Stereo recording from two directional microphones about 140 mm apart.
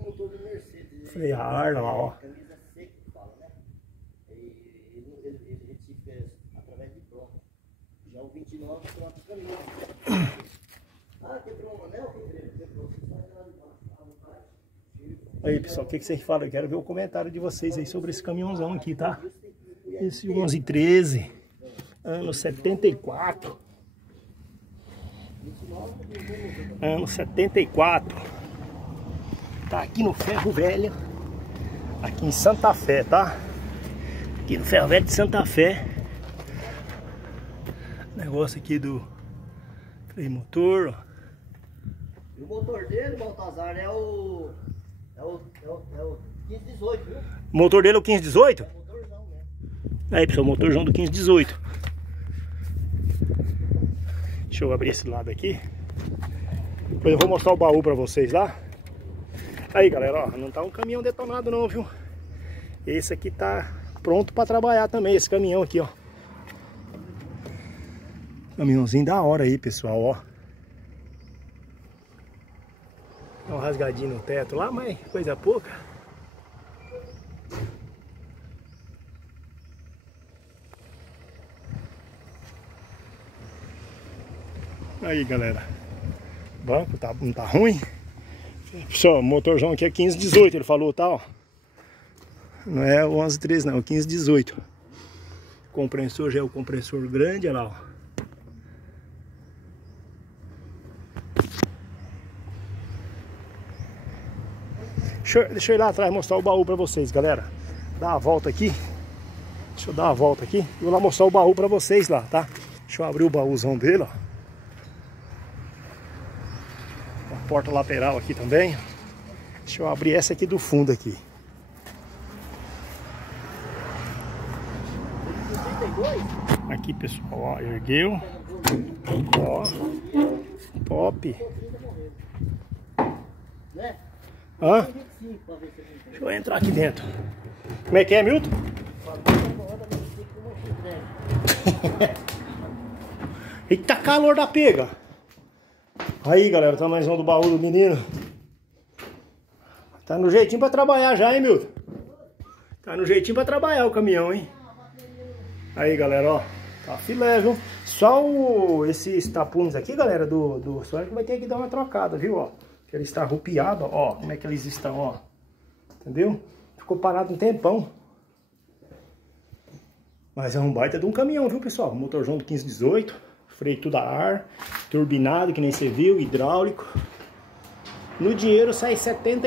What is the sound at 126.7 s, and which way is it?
Speech, 10° left (ahead or behind).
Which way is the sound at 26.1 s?
10° left (ahead or behind).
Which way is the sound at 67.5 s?
15° left (ahead or behind).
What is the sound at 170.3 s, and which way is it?
Speech, 20° left (ahead or behind).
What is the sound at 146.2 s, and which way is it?
Speech, 25° left (ahead or behind).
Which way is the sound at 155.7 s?
15° left (ahead or behind).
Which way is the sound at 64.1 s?
30° left (ahead or behind).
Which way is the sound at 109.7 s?
35° left (ahead or behind).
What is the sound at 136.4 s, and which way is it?
Speech, 35° right (ahead or behind).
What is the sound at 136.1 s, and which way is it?
Speech, 15° right (ahead or behind).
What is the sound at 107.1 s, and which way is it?
Speech, 25° left (ahead or behind).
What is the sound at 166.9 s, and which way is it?
Speech, 10° left (ahead or behind).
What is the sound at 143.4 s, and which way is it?
Speech, 10° left (ahead or behind).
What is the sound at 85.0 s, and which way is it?
Speech, 45° left (ahead or behind).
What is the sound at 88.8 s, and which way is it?
Speech, 70° left (ahead or behind).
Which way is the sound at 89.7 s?
50° left (ahead or behind).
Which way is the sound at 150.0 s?
20° left (ahead or behind).